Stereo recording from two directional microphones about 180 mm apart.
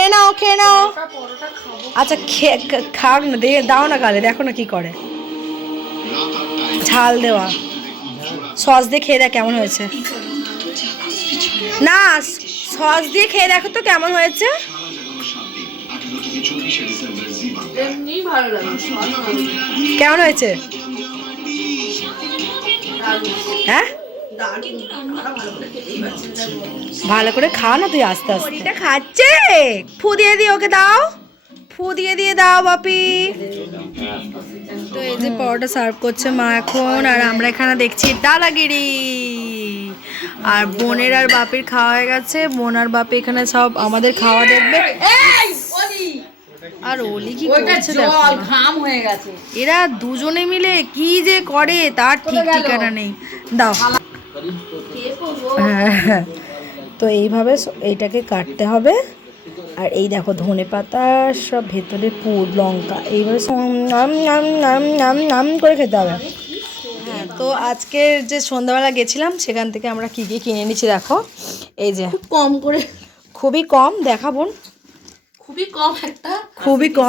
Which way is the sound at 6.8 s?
5° left (ahead or behind).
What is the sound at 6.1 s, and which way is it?
Music, 55° left (ahead or behind).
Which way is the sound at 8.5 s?
15° left (ahead or behind).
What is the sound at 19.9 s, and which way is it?
Speech, 5° left (ahead or behind).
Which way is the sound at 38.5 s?
5° left (ahead or behind).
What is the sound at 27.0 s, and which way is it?
Speech, centre (ahead or behind).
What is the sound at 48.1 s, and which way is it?
A woman's voice, 70° right (ahead or behind).